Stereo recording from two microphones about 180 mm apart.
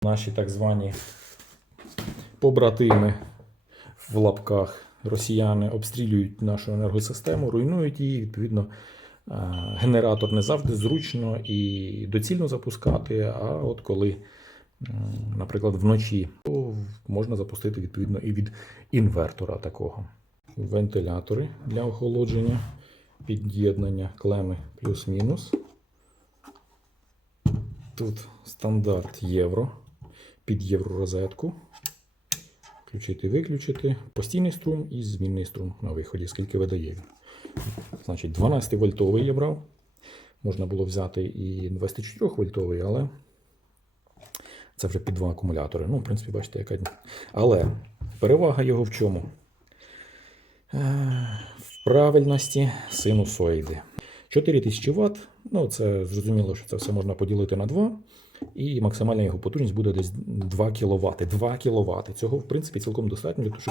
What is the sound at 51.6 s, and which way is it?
Speech, 35° right (ahead or behind).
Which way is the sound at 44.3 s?
30° right (ahead or behind).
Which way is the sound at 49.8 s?
35° right (ahead or behind).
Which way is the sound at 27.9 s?
35° right (ahead or behind).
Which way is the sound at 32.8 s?
25° right (ahead or behind).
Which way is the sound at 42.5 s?
20° right (ahead or behind).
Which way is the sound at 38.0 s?
30° right (ahead or behind).